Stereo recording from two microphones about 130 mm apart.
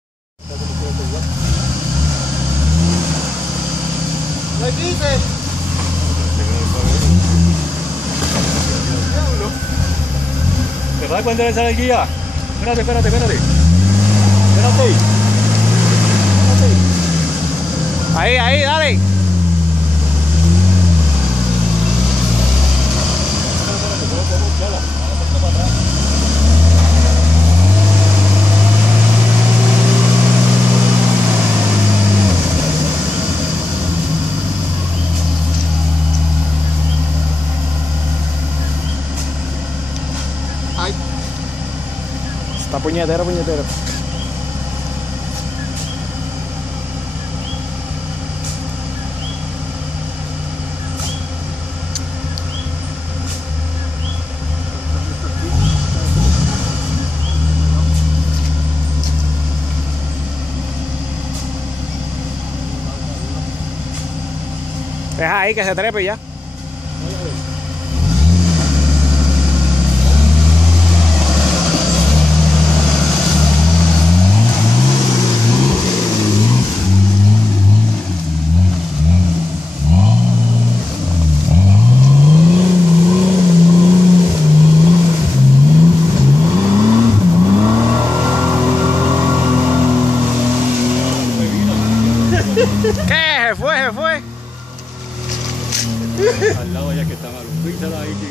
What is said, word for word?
Rồi đi xe. ¿Te das cuenta de esa guía? Espérate, espérate, espérate. Espérate. Espérate. Ahí, ahí, dale. Ay. Está puñetero, puñetero. Deja ahí que se trepe ya. ¿Qué? Se fue, se fue. Al lado ya que está malo.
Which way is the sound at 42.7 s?
10° right (ahead or behind).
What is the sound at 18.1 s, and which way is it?
Speech, 5° right (ahead or behind).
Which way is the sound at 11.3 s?
Centre (ahead or behind).